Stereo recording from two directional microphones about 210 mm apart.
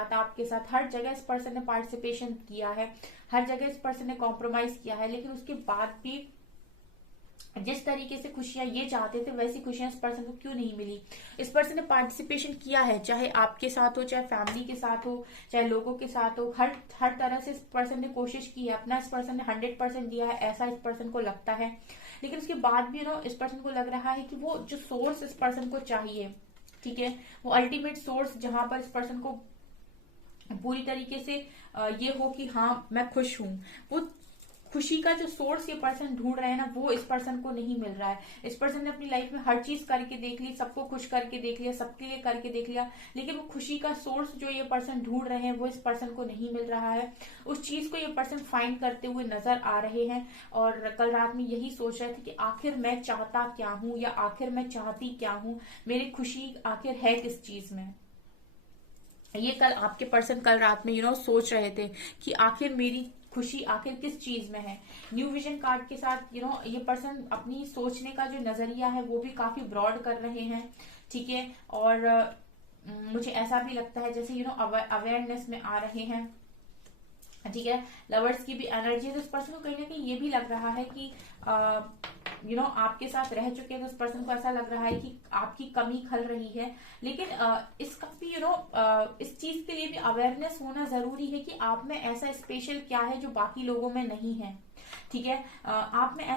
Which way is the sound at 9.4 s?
40° left (ahead or behind).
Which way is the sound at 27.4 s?
40° left (ahead or behind).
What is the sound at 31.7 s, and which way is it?
Speech, 40° left (ahead or behind).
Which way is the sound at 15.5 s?
40° left (ahead or behind).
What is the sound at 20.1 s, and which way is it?
Speech, 40° left (ahead or behind).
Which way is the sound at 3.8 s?
40° left (ahead or behind).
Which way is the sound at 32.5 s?
50° left (ahead or behind).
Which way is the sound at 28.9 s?
40° left (ahead or behind).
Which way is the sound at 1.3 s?
40° left (ahead or behind).